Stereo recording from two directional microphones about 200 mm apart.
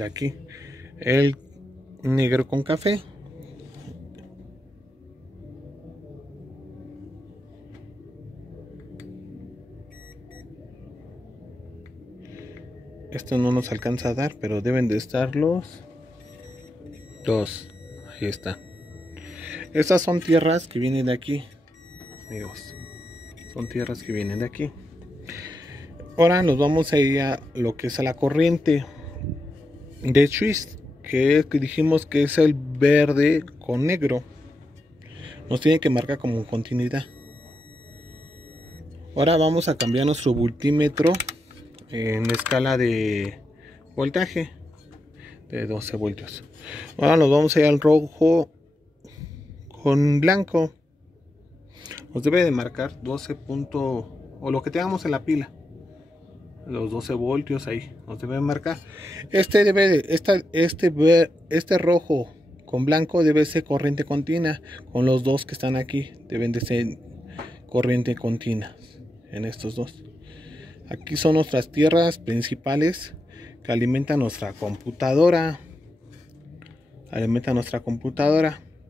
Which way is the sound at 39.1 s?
30° right (ahead or behind).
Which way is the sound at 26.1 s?
20° right (ahead or behind).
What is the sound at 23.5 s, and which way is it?
Speech, centre (ahead or behind).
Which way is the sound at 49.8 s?
15° right (ahead or behind).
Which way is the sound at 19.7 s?
15° right (ahead or behind).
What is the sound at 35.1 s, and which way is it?
Speech, 25° right (ahead or behind).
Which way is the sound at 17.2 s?
5° right (ahead or behind).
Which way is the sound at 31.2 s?
Centre (ahead or behind).